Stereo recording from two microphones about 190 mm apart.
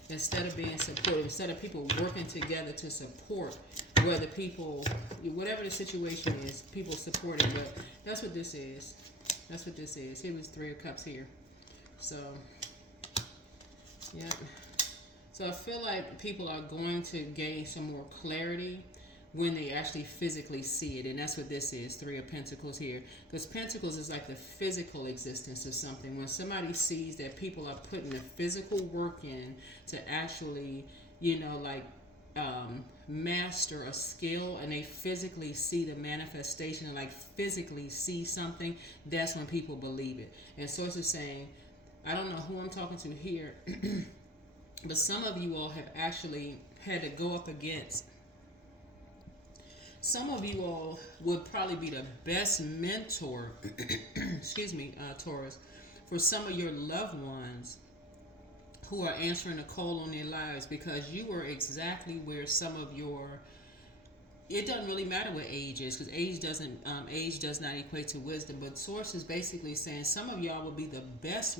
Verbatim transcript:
instead of being supportive, instead of people working together to support, whether people, whatever the situation is, people supporting. But that's what this is. That's what this is. Here was Three of Cups here. So, yeah. So I feel like people are going to gain some more clarity when they actually physically see it. And that's what this is, Three of Pentacles here. Because Pentacles is like the physical existence of something. When somebody sees that people are putting the physical work in to actually, you know, like um, master a skill, and they physically see the manifestation and like physically see something, that's when people believe it. And Source is saying, I don't know who I'm talking to here, but some of you all have actually had to go up against, some of you all would probably be the best mentor, excuse me, uh, Taurus, for some of your loved ones who are answering a call on their lives, because you were exactly where some of your, it doesn't really matter what age is, because age doesn't, um, age does not equate to wisdom, but Source is basically saying some of y'all will be the best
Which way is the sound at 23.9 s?
60° left (ahead or behind).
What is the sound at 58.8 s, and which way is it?
Speech, 50° left (ahead or behind).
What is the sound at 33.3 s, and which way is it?
Speech, 55° left (ahead or behind).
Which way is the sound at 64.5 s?
50° left (ahead or behind).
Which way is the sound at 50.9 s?
55° left (ahead or behind).